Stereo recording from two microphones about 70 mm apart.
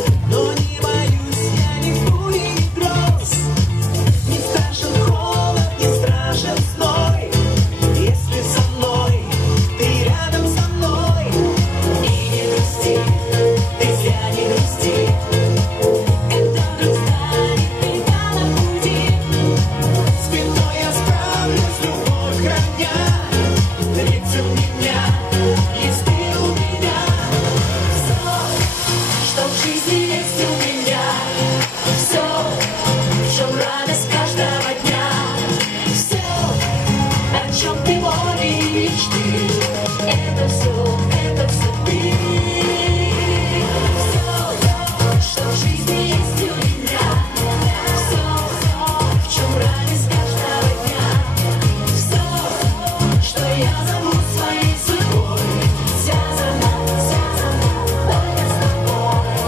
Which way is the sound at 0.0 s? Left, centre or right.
Left.